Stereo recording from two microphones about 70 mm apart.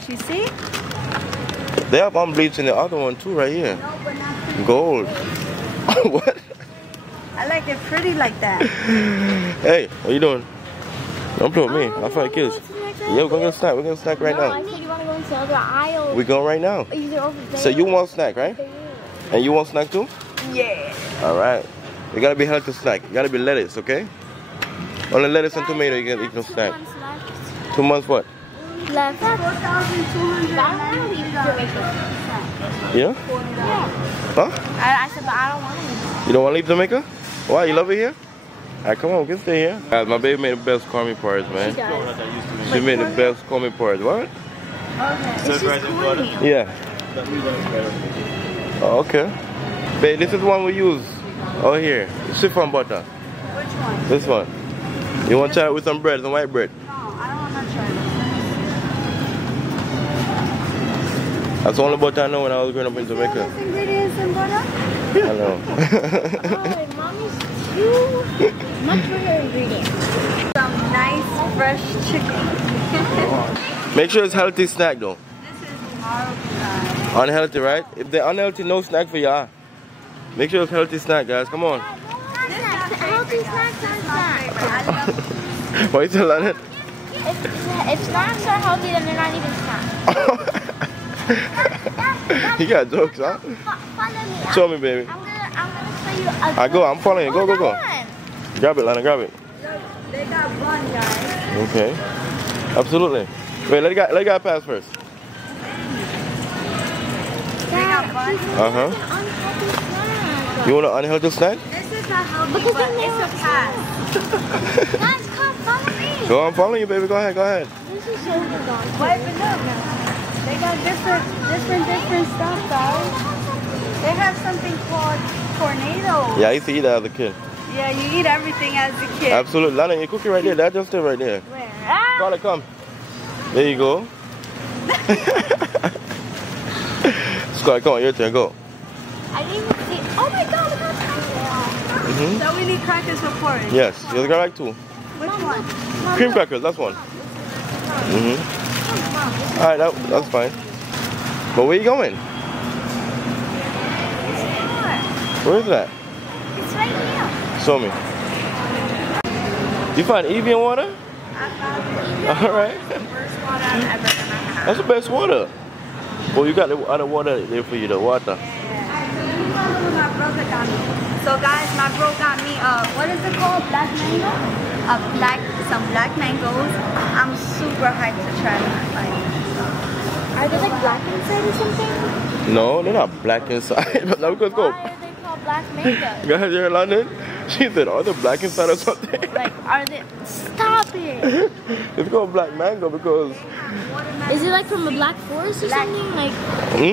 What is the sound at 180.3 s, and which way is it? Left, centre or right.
Speech, left.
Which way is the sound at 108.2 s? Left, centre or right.
Centre.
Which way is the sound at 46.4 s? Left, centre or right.
Left.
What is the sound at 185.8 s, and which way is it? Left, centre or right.
Speech, right.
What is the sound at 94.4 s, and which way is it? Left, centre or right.
Speech, centre.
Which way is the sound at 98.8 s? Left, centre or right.
Right.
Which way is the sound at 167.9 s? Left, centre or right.
Centre.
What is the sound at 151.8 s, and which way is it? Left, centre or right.
Speech, centre.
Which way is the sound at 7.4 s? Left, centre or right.
Left.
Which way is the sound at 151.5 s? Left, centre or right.
Centre.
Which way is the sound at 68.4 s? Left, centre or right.
Left.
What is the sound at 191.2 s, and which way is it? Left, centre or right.
Speech, right.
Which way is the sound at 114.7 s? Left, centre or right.
Centre.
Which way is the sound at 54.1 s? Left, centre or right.
Right.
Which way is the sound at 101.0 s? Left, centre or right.
Centre.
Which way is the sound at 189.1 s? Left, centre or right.
Right.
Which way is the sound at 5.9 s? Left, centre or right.
Centre.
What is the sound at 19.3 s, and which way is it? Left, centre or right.
Speech, left.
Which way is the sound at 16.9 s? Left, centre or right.
Left.